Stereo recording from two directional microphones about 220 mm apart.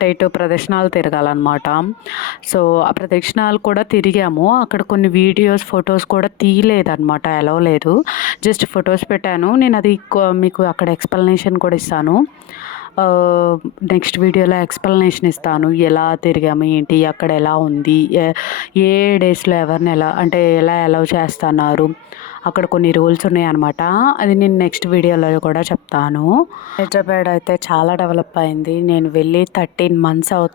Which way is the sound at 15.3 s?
40° left (ahead or behind).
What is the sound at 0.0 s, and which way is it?
Speech, 45° left (ahead or behind).